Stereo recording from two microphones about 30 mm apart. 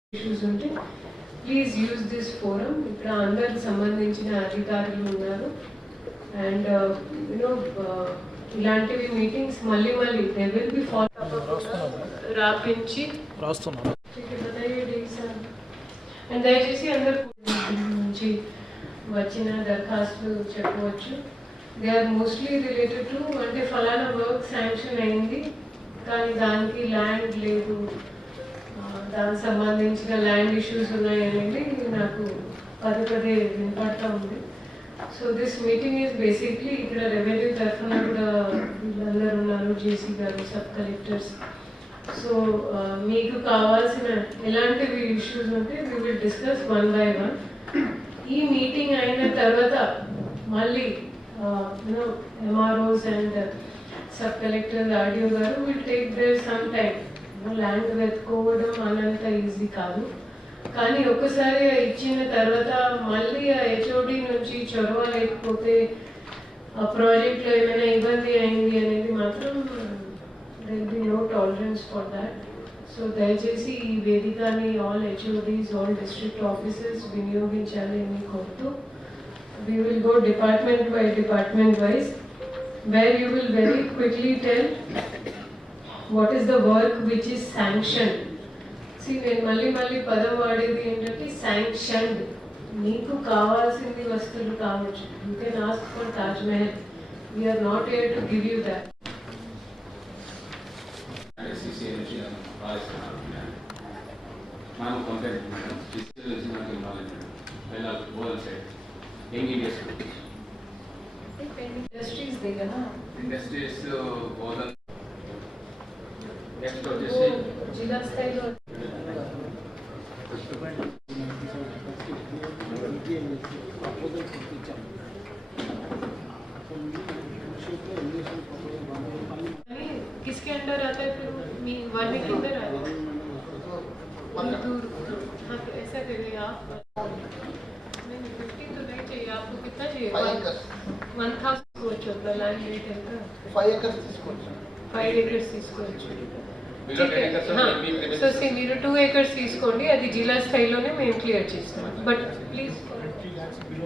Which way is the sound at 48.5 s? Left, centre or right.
Centre.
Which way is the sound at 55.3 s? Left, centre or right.
Left.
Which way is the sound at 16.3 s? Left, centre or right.
Centre.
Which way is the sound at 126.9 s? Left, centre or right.
Centre.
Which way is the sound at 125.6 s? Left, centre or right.
Centre.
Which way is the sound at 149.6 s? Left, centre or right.
Left.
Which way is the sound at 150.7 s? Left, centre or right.
Centre.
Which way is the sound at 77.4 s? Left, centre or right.
Centre.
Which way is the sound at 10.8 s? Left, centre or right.
Centre.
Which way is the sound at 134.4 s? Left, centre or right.
Centre.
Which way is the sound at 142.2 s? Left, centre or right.
Left.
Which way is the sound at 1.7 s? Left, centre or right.
Centre.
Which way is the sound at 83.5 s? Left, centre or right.
Centre.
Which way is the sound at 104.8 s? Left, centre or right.
Centre.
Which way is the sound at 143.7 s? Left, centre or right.
Centre.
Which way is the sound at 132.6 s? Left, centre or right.
Centre.